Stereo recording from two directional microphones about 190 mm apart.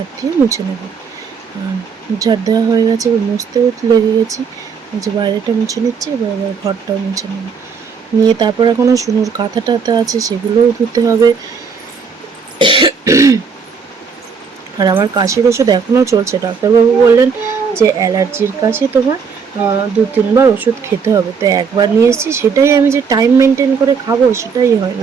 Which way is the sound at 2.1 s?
20° right (ahead or behind).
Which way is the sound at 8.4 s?
25° right (ahead or behind).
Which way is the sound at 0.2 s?
15° right (ahead or behind).